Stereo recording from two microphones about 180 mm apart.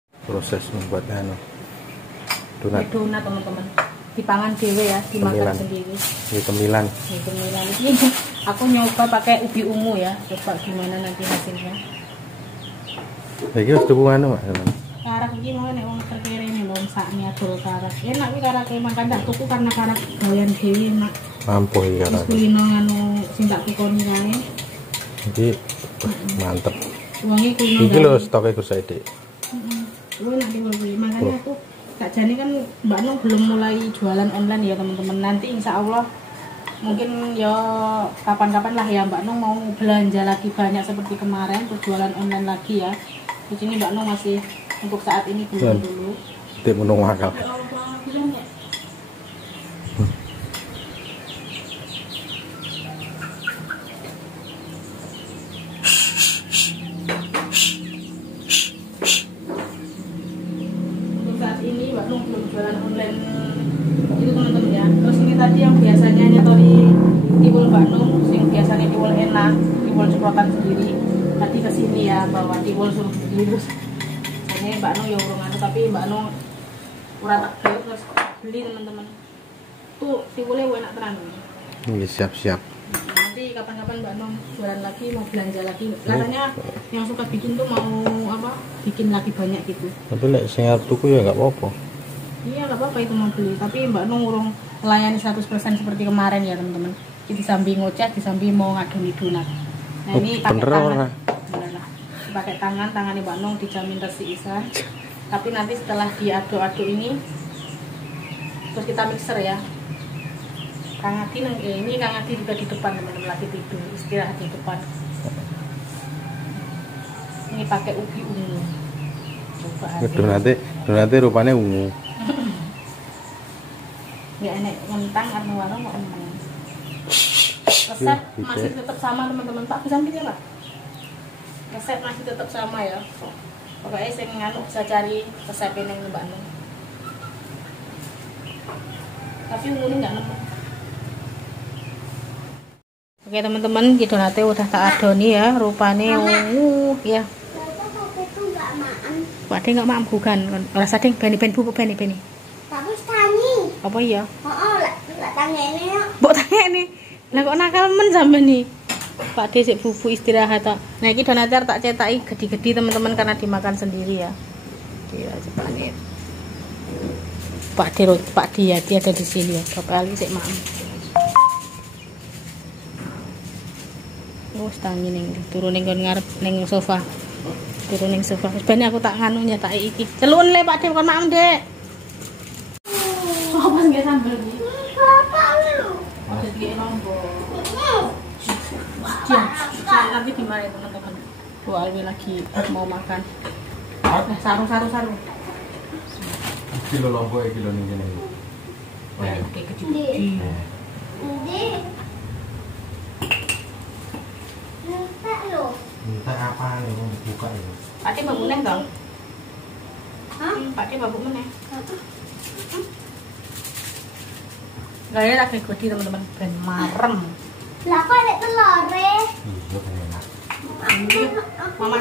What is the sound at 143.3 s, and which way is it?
A woman's voice, 5° right (ahead or behind).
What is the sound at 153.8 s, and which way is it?
A woman's voice, 15° right (ahead or behind).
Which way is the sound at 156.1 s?
15° right (ahead or behind).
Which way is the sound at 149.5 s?
10° right (ahead or behind).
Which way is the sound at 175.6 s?
20° right (ahead or behind).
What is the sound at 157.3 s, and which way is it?
A woman's voice, 15° right (ahead or behind).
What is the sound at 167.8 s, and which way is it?
A woman's voice, 10° right (ahead or behind).